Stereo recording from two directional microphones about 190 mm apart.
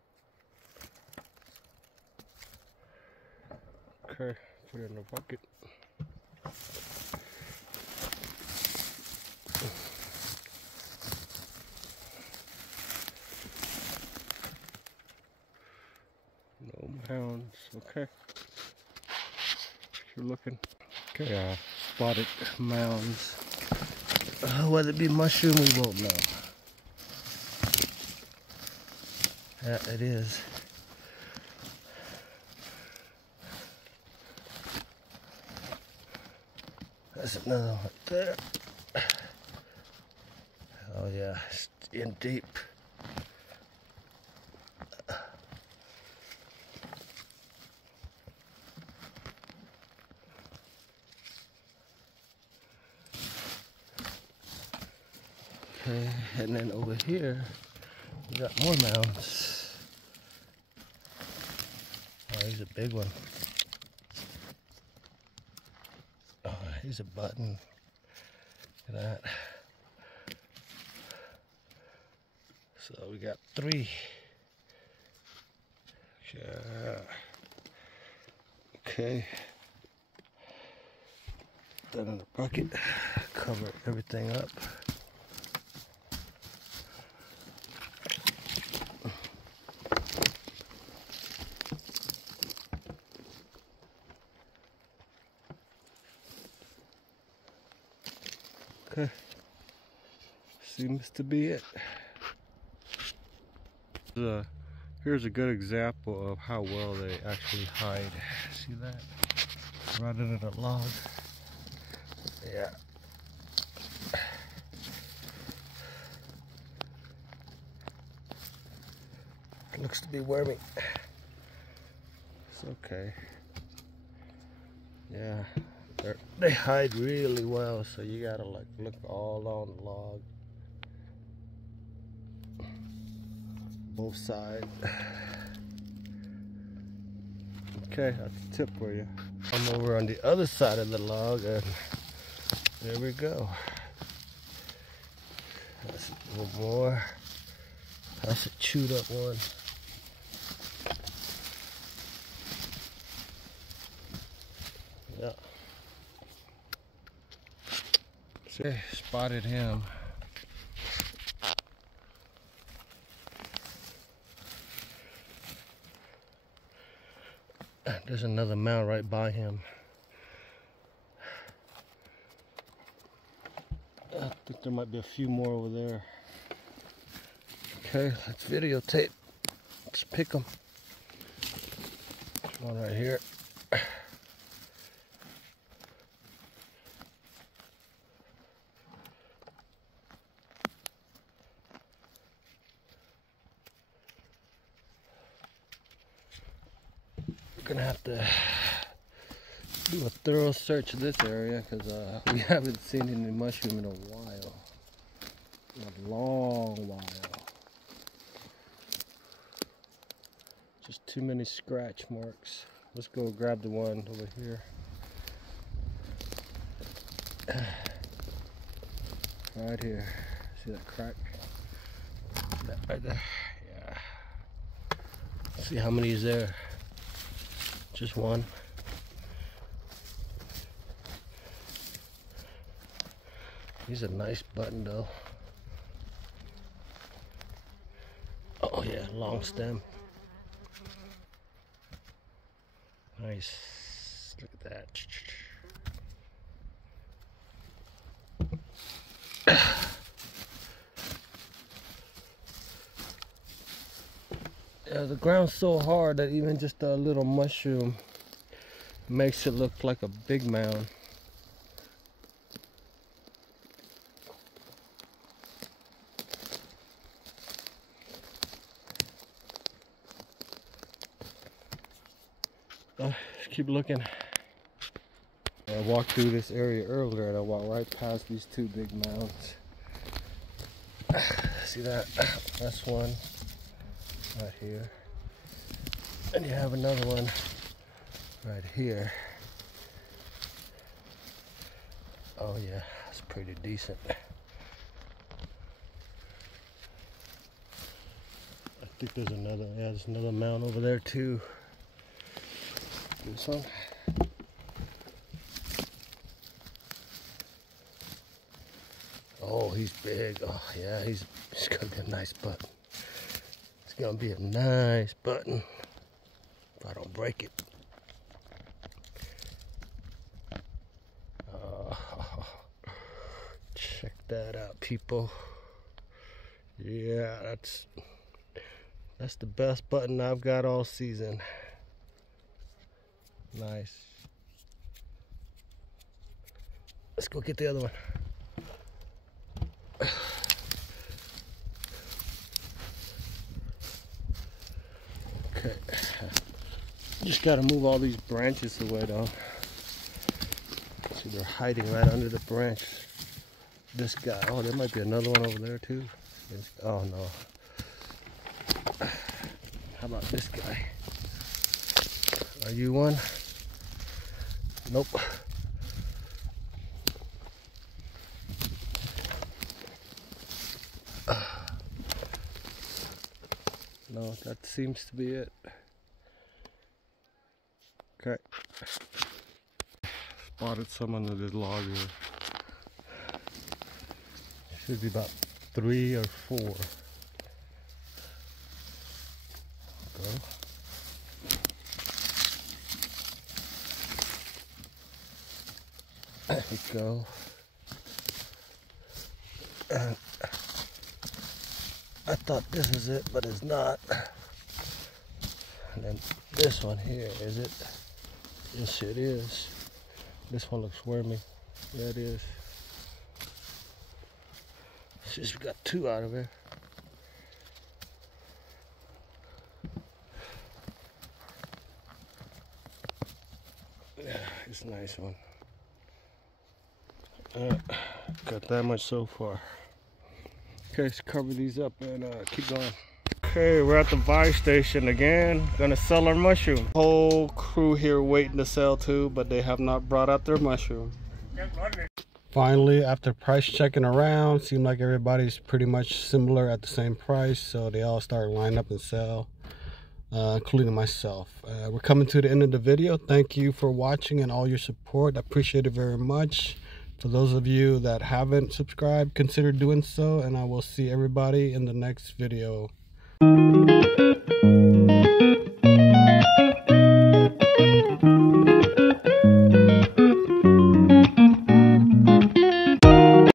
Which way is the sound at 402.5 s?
15° left (ahead or behind).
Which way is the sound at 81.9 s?
10° left (ahead or behind).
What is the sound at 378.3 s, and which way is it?
Speech, 20° left (ahead or behind).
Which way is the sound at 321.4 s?
10° left (ahead or behind).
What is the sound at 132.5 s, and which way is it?
Music, 20° left (ahead or behind).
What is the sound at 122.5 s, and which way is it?
Speech, 15° left (ahead or behind).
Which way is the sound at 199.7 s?
15° left (ahead or behind).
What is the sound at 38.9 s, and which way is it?
Dog, 15° left (ahead or behind).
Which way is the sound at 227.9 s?
5° left (ahead or behind).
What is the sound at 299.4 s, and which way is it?
Speech, 45° left (ahead or behind).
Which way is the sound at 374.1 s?
20° left (ahead or behind).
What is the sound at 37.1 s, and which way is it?
Speech, 15° left (ahead or behind).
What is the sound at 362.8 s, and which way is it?
Speech, 15° left (ahead or behind).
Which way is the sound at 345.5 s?
20° left (ahead or behind).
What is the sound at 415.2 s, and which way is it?
Speech, 5° left (ahead or behind).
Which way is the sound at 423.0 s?
5° left (ahead or behind).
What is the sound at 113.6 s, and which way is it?
Crumpling, 20° left (ahead or behind).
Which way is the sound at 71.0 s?
10° left (ahead or behind).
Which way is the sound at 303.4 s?
20° left (ahead or behind).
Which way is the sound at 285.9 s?
20° left (ahead or behind).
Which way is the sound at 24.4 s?
10° left (ahead or behind).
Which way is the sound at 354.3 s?
15° left (ahead or behind).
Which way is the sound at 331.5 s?
10° left (ahead or behind).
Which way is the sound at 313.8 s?
15° left (ahead or behind).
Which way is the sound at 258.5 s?
5° left (ahead or behind).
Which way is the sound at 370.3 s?
45° left (ahead or behind).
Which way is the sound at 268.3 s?
Centre (ahead or behind).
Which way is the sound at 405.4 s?
15° left (ahead or behind).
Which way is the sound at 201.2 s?
15° left (ahead or behind).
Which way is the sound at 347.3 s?
30° left (ahead or behind).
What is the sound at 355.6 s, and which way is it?
Speech, 15° left (ahead or behind).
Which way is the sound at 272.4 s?
Centre (ahead or behind).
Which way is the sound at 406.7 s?
25° left (ahead or behind).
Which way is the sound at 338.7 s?
40° left (ahead or behind).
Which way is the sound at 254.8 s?
Centre (ahead or behind).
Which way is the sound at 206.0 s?
20° left (ahead or behind).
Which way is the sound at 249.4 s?
15° left (ahead or behind).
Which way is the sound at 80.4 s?
5° left (ahead or behind).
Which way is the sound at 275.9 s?
15° left (ahead or behind).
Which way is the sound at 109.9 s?
5° left (ahead or behind).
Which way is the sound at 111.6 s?
20° left (ahead or behind).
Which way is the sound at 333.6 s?
10° left (ahead or behind).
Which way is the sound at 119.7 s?
20° left (ahead or behind).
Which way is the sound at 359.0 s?
15° left (ahead or behind).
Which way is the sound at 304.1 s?
40° left (ahead or behind).